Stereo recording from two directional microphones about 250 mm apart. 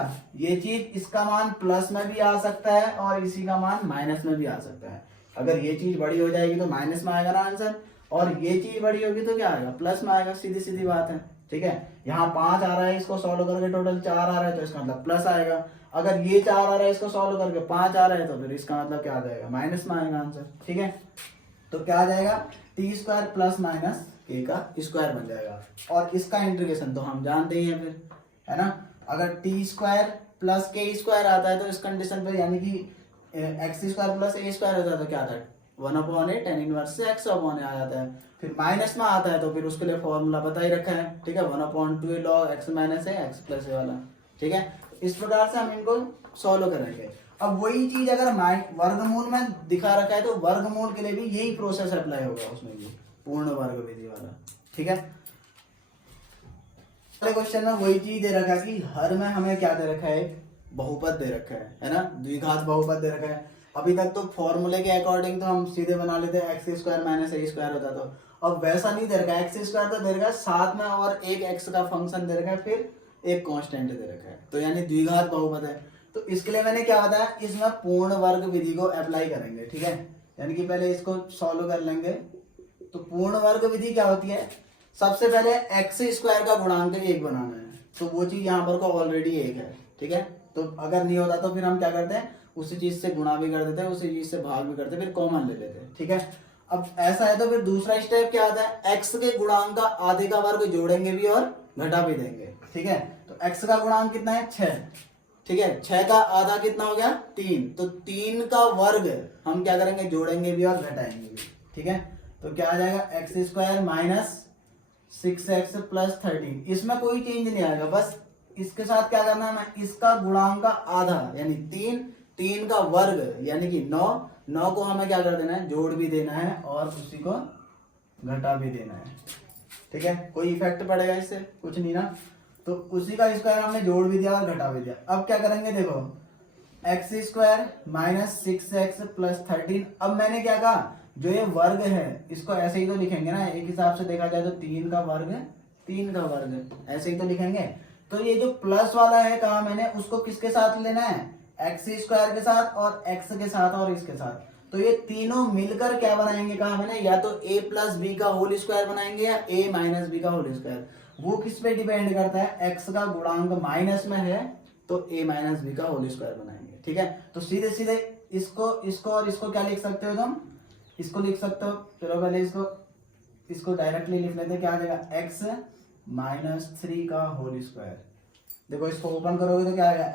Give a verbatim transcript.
ये चीज इसका मान प्लस में भी आ सकता है और इसी का मान माइनस में भी आ सकता है। अगर ये चीज बड़ी हो जाएगी तो माइनस में आएगा ना आंसर, और ये चीज बड़ी होगी तो क्या आएगा, प्लस में आएगा। सीधी सीधी बात है, ठीक है। यहाँ पांच आ रहा है, इसको सॉल्व करके टोटल चार आ रहा है तो इसका मतलब प्लस आएगा। अगर ये चार आ रहा है, इसको सॉल्व करके पांच आ रहा है तो फिर इसका मतलब क्या आ जाएगा, माइनस में आएगा आंसर, ठीक है। तो क्या आ जाएगा, टी स्क्वायर प्लस माइनस के का स्क्वायर बन जाएगा। और इसका इंटीग्रेशन तो हम जानते ही हैं फिर, है ना। अगर टी स्क्वायर प्लस के स्क्वायर आता है तो इस कंडीशन पर, यानी कि एक्स स्क्वायर प्लस ए स्क्वायर होता है तो क्या आता है, वन अपॉन ए टेन इनवर्स से एक्स अपॉन ए आ जाता है। फिर माइनस में आता है तो फिर उसके लिए फॉर्मूला बता ही रखा है, ठीक है, one upon two log x minus ए एक्स प्लस ए वाला, ठीक है। इस प्रकार से हम इनको सॉल्व करेंगे। अब वही चीज अगर वर्गमूल में दिखा रखा है तो वर्गमूल के लिए भी यही प्रोसेस अप्लाई होगा, उसमें भी पूर्ण वर्ग विधि वाला, ठीक है। अगले क्वेश्चन में वही चीज दे रखा है कि हर में हमें क्या दे रखा है, बहुपद दे रखा है, है ना, द्विघात बहुपद दे रखा है। अभी तक तो फॉर्मूले के अकॉर्डिंग तो हम सीधे बना लेते हैं, एक्स स्क्वायर माइनस ए स्क्वायर होता तो। अब वैसा नहीं दे रखा है, एक्स स्क्वायर तो दे रखा है, साथ में और एक एक्स का फंक्शन दे रखा है, फिर एक कांस्टेंट दे रखा है, तो यानी द्विघात बहुपद है। तो इसके लिए मैंने क्या बताया, इसमें पूर्ण वर्ग विधि को अप्लाई करेंगे, ठीक है। यानी कि पहले इसको सॉल्व कर लेंगे। तो पूर्ण वर्ग विधि क्या होती है, सबसे पहले एक्स स्क्वायर का गुणांक एक बनाना है, तो वो चीज यहाँ पर को ऑलरेडी एक है, ठीक है। तो अगर नहीं होता तो फिर हम क्या करते हैं, उसी चीज से गुणा भी कर देते हैं, उसी चीज से भाग भी करते हैं, फिर कॉमन ले लेते हैं, ठीक है। अब ऐसा है तो फिर दूसरा स्टेप क्या आता है, एक्स के गुणांक का आधे का वर्ग जोड़ेंगे भी और घटा भी देंगे, ठीक है। तो एक्स का गुणांक कितना है, छह, ठीक है। छह का आधा कितना हो गया, तीन। तो तीन का वर्ग हम क्या करेंगे, जोड़ेंगे भी और घटाएंगे भी, ठीक है। तो क्या आ जाएगा, x square minus six x plus thirteen. इसमें कोई चेंज नहीं आएगा, बस इसके साथ क्या करना है, इसका गुणांक का आधा यानी तीन, तीन का वर्ग यानी कि नौ, नौ को हमें क्या कर देना है, जोड़ भी देना है और उसी को घटा भी देना है, ठीक है। कोई इफेक्ट पड़ेगा इससे, कुछ नहीं ना। तो उसी का स्क्वायर हमने जोड़ भी दिया और घटा भी दिया। अब क्या करेंगे, देखो x square minus six x plus thirteen. अब मैंने क्या कहा, जो ये वर्ग है इसको ऐसे ही तो लिखेंगे ना, एक हिसाब से देखा जाए तो तीन का वर्ग, तीन का वर्ग ऐसे ही तो लिखेंगे। तो ये जो प्लस वाला है कहा मैंने, उसको किसके साथ लेना है, एक्स स्क्वायर के साथ और एक्स के साथ और इसके साथ। तो ये तीनों मिलकर क्या बनाएंगे कहा मैंने, या तो a प्लस बी का होल स्क्वायर बनाएंगे या a माइनस बी का होल स्क्वायर। वो किस पे डिपेंड करता है, x का गुणांक माइनस में है तो a माइनस बी का होल स्क्वायर बनाएंगे, ठीक है। तो सीधे सीधे इसको इसको और इसको क्या लिख सकते हो तुम, इसको लिख सकते हो। चलो पहले इसको इसको डायरेक्टली लिख लेते हैं, क्या आ जाएगा, x माइनस थ्री का होल स्क्वायर। देखो इसको ओपन करोगे तो क्या आएगा,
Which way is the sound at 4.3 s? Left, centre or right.
Centre.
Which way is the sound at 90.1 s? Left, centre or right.
Centre.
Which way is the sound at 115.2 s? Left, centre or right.
Centre.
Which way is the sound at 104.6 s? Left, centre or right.
Centre.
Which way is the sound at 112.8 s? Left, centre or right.
Centre.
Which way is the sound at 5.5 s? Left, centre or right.
Centre.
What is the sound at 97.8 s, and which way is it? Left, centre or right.
Speech, centre.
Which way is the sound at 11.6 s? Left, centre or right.
Centre.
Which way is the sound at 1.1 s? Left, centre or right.
Centre.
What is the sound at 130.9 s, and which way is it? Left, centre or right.
Speech, centre.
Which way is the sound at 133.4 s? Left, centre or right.
Centre.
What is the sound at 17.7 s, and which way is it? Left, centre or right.
Speech, centre.